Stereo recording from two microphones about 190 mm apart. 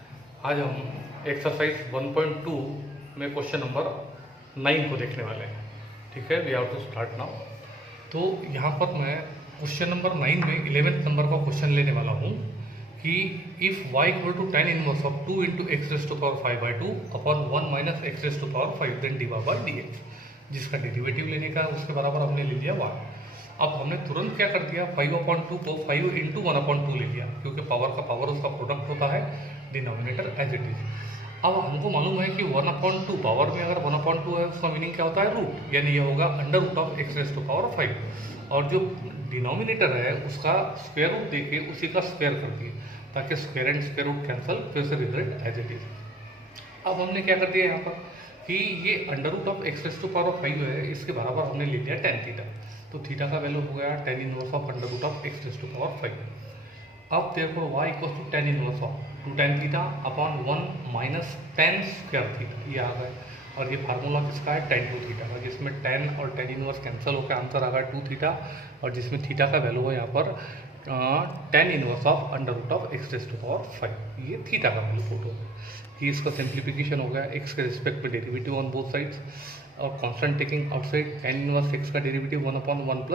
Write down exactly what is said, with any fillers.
आज हम exercise one point two में क्वेश्चन नंबर नाइन को देखने वाले हैं। ठीक है, we have to start now. तो यहाँ पर मैं क्वेश्चन नंबर नाइन में इलेवेंथ नंबर का क्वेश्चन लेने वाला हूँ कि if y equal to tan inverse of two into x raise to power five by two upon one minus x raise to power five then D Y by D x, जिसका derivative लेने का उसके बराबर हमने ले लिया one. अब हमने तुरंत क्या कर दिया, फाइव अपॉन टू को five into one upon two ले लिया, क्योंकि पावर का पावर उसका प्रोडक्ट होता है, डिनोमिनेटर एज इट इज। अब हमको मालूम है कि वन अपॉन टू पावर में अगर वन अपॉन टू है उसका मीनिंग क्या होता है, रूट, यानी ये होगा under root of x raise to power five, और जो डिनोमिनेटर है उसका स्क्वायर रूट देके उसी का स्क्वायर कर दिए ताकि square and square root cancel, फिर से रिजल्ट एज इट इज। अब हमने क्या कर दिया यहाँ पर कि ये under root of x raise to power five है, इसके बराबर हमने ले लिया टेन थीटा, तो थीटा का वैल्यू हो गया tan inverse of under root of x raise to power five. अब therefore y equals to tan inverse of to tan theta upon one minus ten square theta, ये आ गए। और ये formula किसका है, टेन टू थीटा का, जिसमें ten और टेन इनवर्स कैंसिल होकर आंसर आ गया टू थीटा, और जिसमें थीटा का वैल्यू है यहाँ पर tan inverse of under root of x raise to power five. ये थीटा का वैल्यू फोटो है कि इसका सिंप्लीफिकेशन हो गया, एक्स के रिस्पेक्ट में डेरिवेटिव ऑन बोथ साइड्स, और constant taking outside tan inverse x का derivative one upon one plus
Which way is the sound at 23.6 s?
50° right (ahead or behind).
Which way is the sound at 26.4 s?
50° right (ahead or behind).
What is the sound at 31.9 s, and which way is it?
A man's voice, 45° right (ahead or behind).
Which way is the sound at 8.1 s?
50° right (ahead or behind).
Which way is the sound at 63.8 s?
45° right (ahead or behind).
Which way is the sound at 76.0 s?
50° right (ahead or behind).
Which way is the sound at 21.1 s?
45° right (ahead or behind).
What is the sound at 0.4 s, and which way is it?
A man's voice, centre (ahead or behind).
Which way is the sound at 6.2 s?
Centre (ahead or behind).